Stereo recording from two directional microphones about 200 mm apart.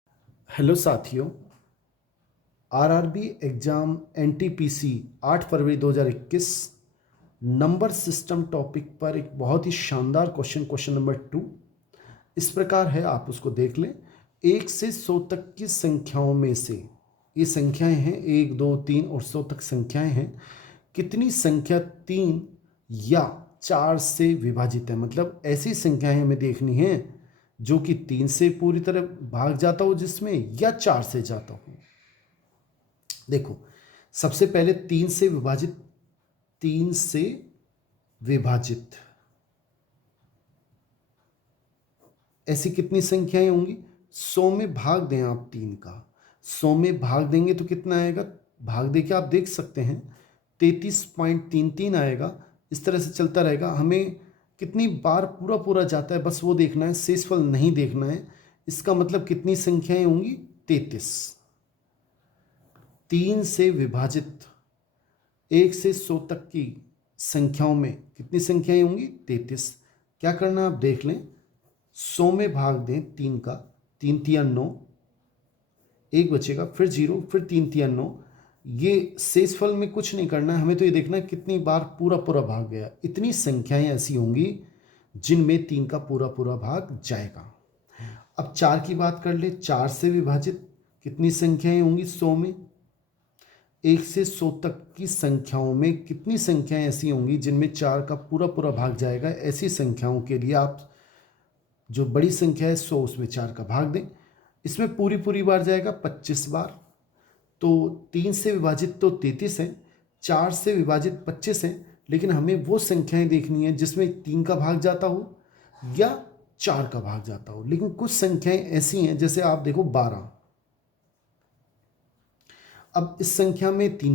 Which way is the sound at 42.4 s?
40° left (ahead or behind).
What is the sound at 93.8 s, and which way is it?
Speech, 40° left (ahead or behind).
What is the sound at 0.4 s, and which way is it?
Speech, 50° left (ahead or behind).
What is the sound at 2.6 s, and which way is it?
Speech, 40° left (ahead or behind).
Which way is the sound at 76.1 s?
40° left (ahead or behind).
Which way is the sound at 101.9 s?
40° left (ahead or behind).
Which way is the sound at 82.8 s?
40° left (ahead or behind).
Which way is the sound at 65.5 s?
40° left (ahead or behind).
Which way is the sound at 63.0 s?
40° left (ahead or behind).